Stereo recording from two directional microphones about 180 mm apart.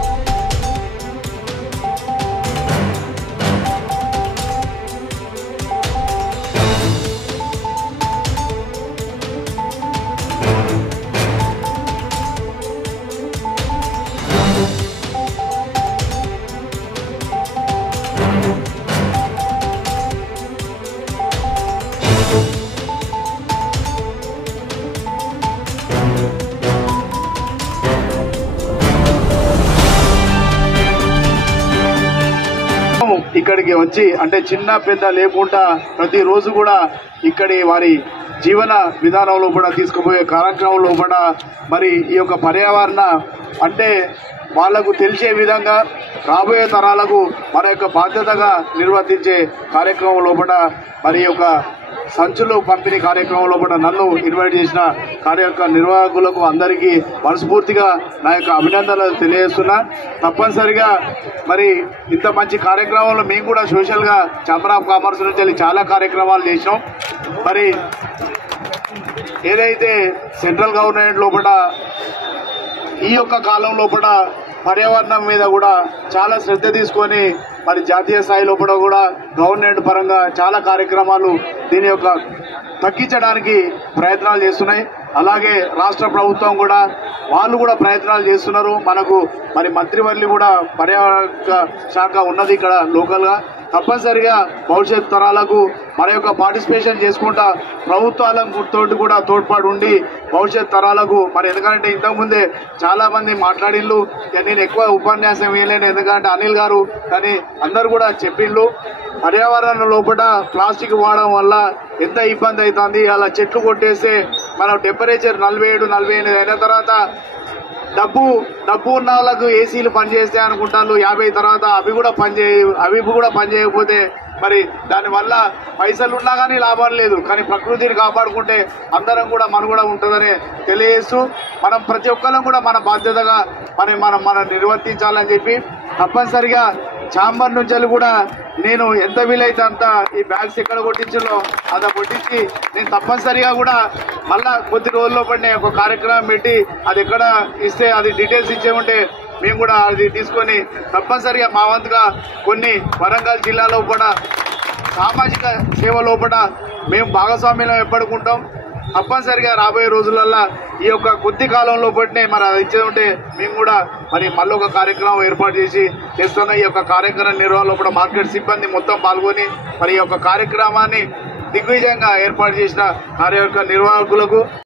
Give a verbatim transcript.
ఇక్కడికి వచ్చి అంటే చిన్న పెద్ద లేకుండా ప్రతిరోజు కూడా ఇక్కడి వారి జీవన విధానంలో కూడా తీసుకుపోయే కార్యక్రమంలో కూడా మరి ఈ యొక్క పర్యావరణ అంటే వాళ్లకు తెలిసే విధంగా రాబోయే తరాలకు మన యొక్క బాధ్యతగా నిర్వర్తించే కార్యక్రమంలో కూడా మరి యొక్క సంచులు పంపిణీ కార్యక్రమంలో కూడా నన్ను ఇన్వైట్ చేసిన కార్య యొక్క నిర్వాహకులకు అందరికీ మనస్ఫూర్తిగా నా యొక్క అభినందనలు తెలియజేస్తున్నా. తప్పనిసరిగా మరి ఇంత మంచి కార్యక్రమంలో మేము కూడా సోషల్గా ఛాంబర్ ఆఫ్ కామర్స్ నుంచి వెళ్ళి చాలా కార్యక్రమాలు చేసాం. మరి ఏదైతే సెంట్రల్ గవర్నమెంట్ లోపల ఈ యొక్క కాలం లోపల పర్యావరణం మీద కూడా చాలా శ్రద్ధ తీసుకొని మరి జాతీయ స్థాయి లోపల కూడా గవర్నమెంట్ పరంగా చాలా కార్యక్రమాలు దీని యొక్క తగ్గించడానికి ప్రయత్నాలు చేస్తున్నాయి. అలాగే రాష్ట్ర ప్రభుత్వం కూడా వాళ్ళు కూడా ప్రయత్నాలు చేస్తున్నారు. మనకు మరి మంత్రివర్యులు కూడా పర్యావరణ శాఖ ఉన్నది ఇక్కడ లోకల్గా. తప్పనిసరిగా భవిష్యత్ తరాలకు మన యొక్క పార్టిసిపేషన్ చేసుకుంటా ప్రభుత్వాలతో కూడా తోడ్పాటు ఉండి భవిష్యత్ తరాలకు మరి ఎందుకంటే ఇంతకుముందే చాలా మంది మాట్లాడిళ్ళు. నేను ఎక్కువ ఉపన్యాసం వేయలేను ఎందుకంటే అనిల్ గారు కానీ అందరు కూడా చెప్పిండ్రు. పర్యావరణ లోపల ప్లాస్టిక్ వాడడం వల్ల ఎంత ఇబ్బంది అవుతుంది. అలా చెట్లు కొట్టేస్తే మనం టెంపరేచర్ నలభై ఏడు నలభై ఎనిమిది అయిన తర్వాత డబ్బు డబ్బు ఉన్న వాళ్ళకు ఏసీలు పనిచేస్తే అనుకుంటారు. యాభై తర్వాత అవి కూడా పనిచేయ అవి కూడా పనిచేయకపోతే మరి దానివల్ల పైసలు ఉన్నా కానీ లాభం లేదు. కానీ ప్రకృతిని కాపాడుకుంటే అందరం కూడా మన కూడా ఉంటుందని తెలియజేస్తూ మనం ప్రతి ఒక్కరం కూడా మన బాధ్యతగా మరి మనం మనం నిర్వర్తించాలని చెప్పి తప్పనిసరిగా ఛాంబర్ నుంచి కూడా నేను ఎంత వీలైతే అంత ఈ బ్యాగ్స్ ఎక్కడ కొట్టించాలో అలా కొట్టించి నేను తప్పనిసరిగా కూడా మళ్ళా కొద్ది రోజుల్లో పడిన ఒక కార్యక్రమం పెట్టి అది ఎక్కడ ఇస్తే అది డీటెయిల్స్ ఇచ్చే ఉంటే మేము కూడా అది తీసుకొని తప్పనిసరిగా మా వంతుగా కొన్ని వరంగల్ జిల్లాలో కూడా సామాజిక సేవ లోపల మేము భాగస్వామ్యం ఎప్పటికుంటాం. తప్పనిసరిగా రాబోయే రోజులల్లో ఈ యొక్క కొద్ది కాలంలో పట్టినే మరి అది ఇచ్చే ఉంటే మేము కూడా మరి మళ్ళీ ఒక కార్యక్రమం ఏర్పాటు చేసి చేస్తున్న ఈ యొక్క కార్యక్రమం నిర్వహణలో కూడా మార్కెట్ సిబ్బంది మొత్తం పాల్గొని మరి ఈ యొక్క కార్యక్రమాన్ని దిగ్విజయంగా ఏర్పాటు చేసిన కార్య యొక్క నిర్వాహకులకు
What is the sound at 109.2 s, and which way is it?
A man's voice, 20° left (ahead or behind).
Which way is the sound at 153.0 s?
20° left (ahead or behind).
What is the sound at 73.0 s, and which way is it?
A man's voice, 25° left (ahead or behind).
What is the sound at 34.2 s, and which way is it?
A man's voice, 20° left (ahead or behind).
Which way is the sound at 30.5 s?
Centre (ahead or behind).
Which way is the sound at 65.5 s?
25° left (ahead or behind).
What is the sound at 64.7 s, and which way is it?
A man's voice, 25° left (ahead or behind).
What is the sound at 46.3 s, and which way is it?
A man's voice, 20° left (ahead or behind).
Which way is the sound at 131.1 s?
20° left (ahead or behind).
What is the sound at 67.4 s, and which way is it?
A man's voice, 20° left (ahead or behind).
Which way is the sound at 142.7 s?
20° left (ahead or behind).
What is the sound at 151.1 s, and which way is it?
A man's voice, 20° left (ahead or behind).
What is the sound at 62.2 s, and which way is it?
A man's voice, 20° left (ahead or behind).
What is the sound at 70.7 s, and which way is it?
A man's voice, 25° left (ahead or behind).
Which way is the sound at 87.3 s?
20° left (ahead or behind).